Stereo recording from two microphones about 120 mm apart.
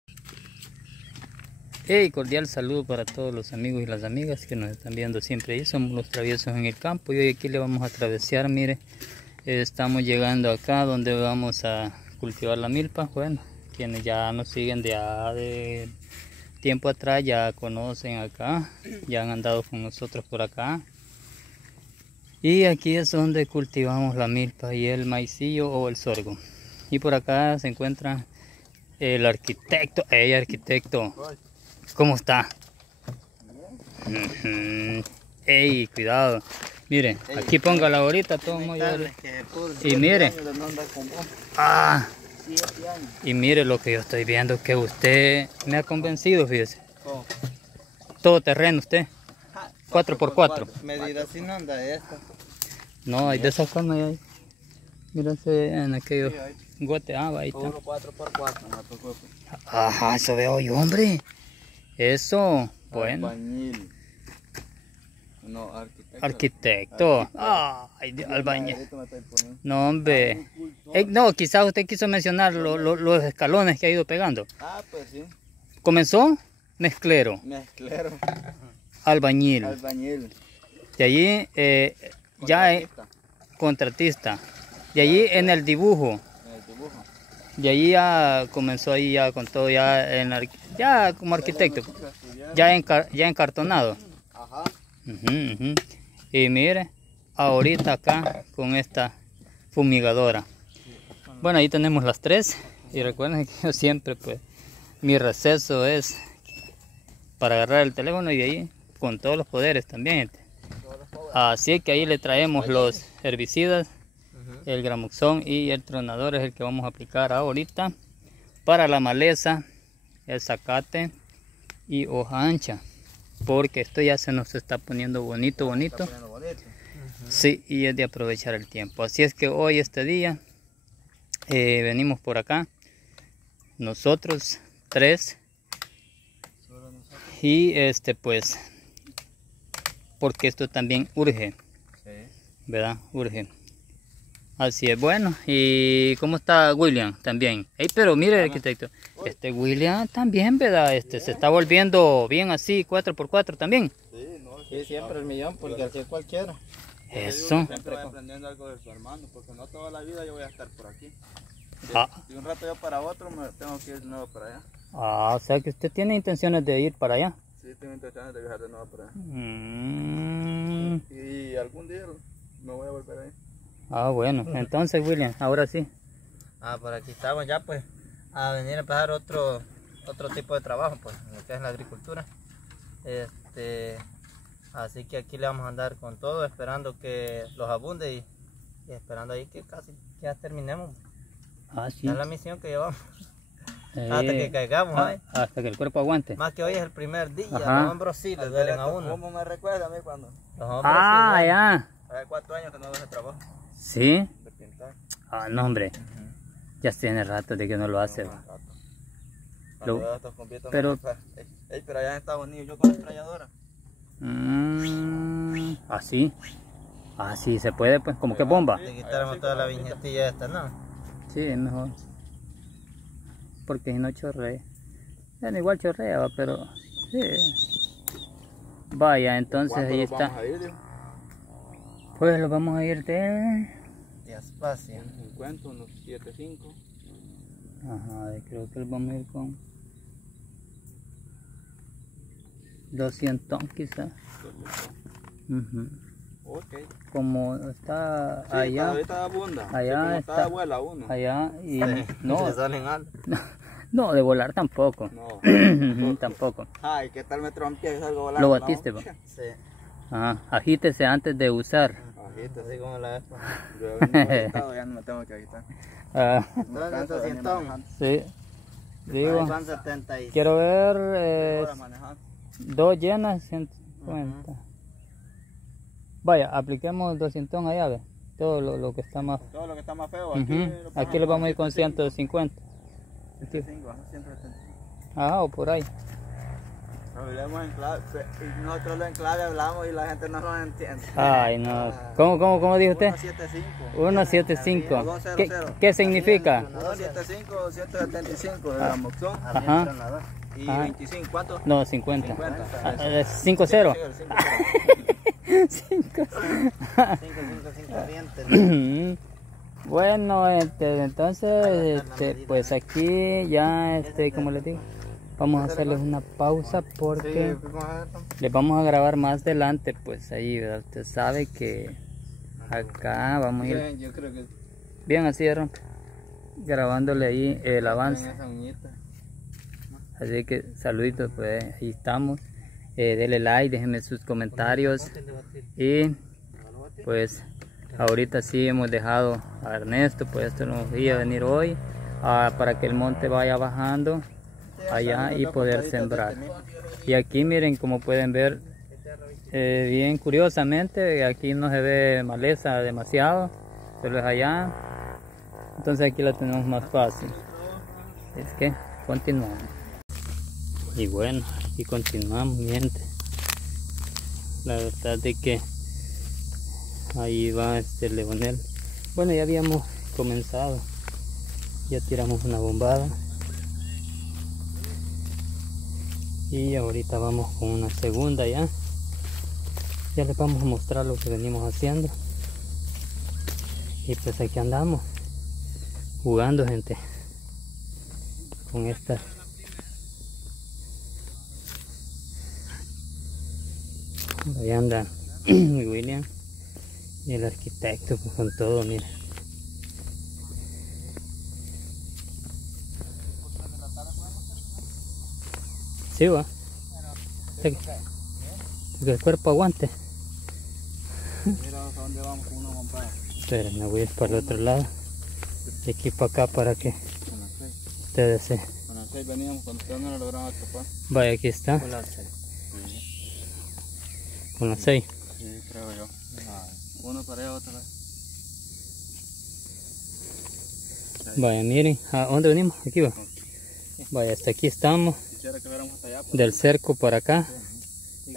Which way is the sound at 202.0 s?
10° right (ahead or behind).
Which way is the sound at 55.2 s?
15° left (ahead or behind).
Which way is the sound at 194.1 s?
20° left (ahead or behind).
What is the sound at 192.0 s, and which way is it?
Speech, 15° left (ahead or behind).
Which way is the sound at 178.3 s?
30° left (ahead or behind).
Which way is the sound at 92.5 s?
25° right (ahead or behind).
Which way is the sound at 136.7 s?
10° right (ahead or behind).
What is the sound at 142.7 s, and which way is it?
Speech, 25° right (ahead or behind).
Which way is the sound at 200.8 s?
20° right (ahead or behind).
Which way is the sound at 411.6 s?
15° right (ahead or behind).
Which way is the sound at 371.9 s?
25° right (ahead or behind).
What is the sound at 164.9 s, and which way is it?
Speech, 25° right (ahead or behind).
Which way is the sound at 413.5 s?
30° right (ahead or behind).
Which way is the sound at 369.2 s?
25° right (ahead or behind).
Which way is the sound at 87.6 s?
30° right (ahead or behind).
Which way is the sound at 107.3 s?
25° right (ahead or behind).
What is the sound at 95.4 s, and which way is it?
Speech, 30° right (ahead or behind).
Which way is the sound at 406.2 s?
35° right (ahead or behind).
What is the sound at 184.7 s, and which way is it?
Speech, 15° left (ahead or behind).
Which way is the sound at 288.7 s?
5° right (ahead or behind).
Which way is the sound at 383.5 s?
5° left (ahead or behind).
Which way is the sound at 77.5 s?
10° left (ahead or behind).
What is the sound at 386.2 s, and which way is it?
Speech, 10° right (ahead or behind).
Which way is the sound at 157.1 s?
10° right (ahead or behind).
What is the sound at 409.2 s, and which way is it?
Speech, 30° right (ahead or behind).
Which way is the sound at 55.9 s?
30° right (ahead or behind).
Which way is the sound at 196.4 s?
15° left (ahead or behind).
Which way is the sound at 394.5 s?
25° right (ahead or behind).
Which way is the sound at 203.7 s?
20° right (ahead or behind).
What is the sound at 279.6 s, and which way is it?
Speech, 45° right (ahead or behind).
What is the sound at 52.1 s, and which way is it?
Speech, 40° right (ahead or behind).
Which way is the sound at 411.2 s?
15° right (ahead or behind).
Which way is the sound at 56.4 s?
50° right (ahead or behind).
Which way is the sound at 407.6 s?
35° right (ahead or behind).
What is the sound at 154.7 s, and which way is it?
Speech, 25° left (ahead or behind).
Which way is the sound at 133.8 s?
25° right (ahead or behind).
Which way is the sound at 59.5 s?
30° right (ahead or behind).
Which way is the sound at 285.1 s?
30° right (ahead or behind).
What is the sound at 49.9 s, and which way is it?
Speech, 10° right (ahead or behind).